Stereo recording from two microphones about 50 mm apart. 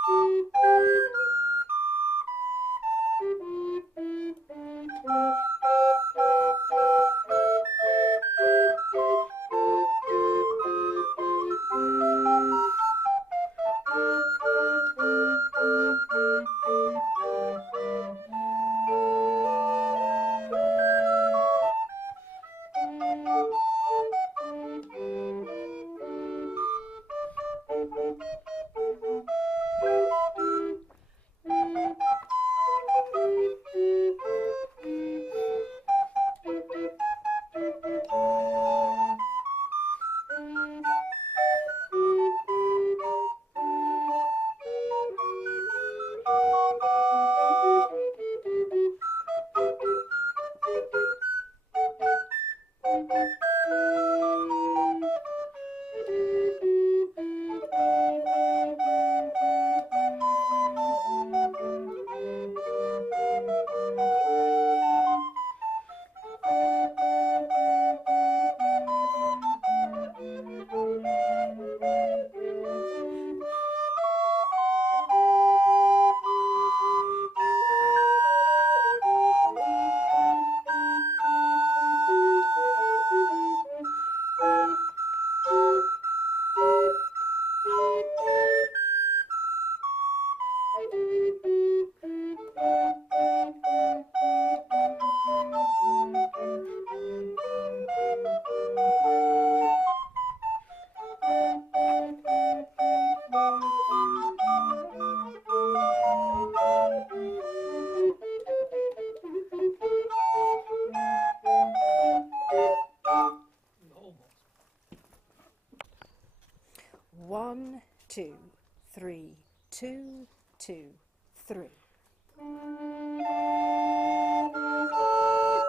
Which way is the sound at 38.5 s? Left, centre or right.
Centre.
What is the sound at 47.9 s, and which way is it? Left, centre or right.
Music, left.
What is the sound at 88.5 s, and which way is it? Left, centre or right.
Flute, right.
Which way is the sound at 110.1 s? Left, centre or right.
Left.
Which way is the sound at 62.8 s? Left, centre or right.
Centre.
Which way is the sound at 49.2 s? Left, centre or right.
Centre.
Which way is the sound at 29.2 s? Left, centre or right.
Centre.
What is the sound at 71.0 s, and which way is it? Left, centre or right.
Flute, centre.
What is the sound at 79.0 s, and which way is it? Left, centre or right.
Flute, right.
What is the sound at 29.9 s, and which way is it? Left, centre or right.
Flute, right.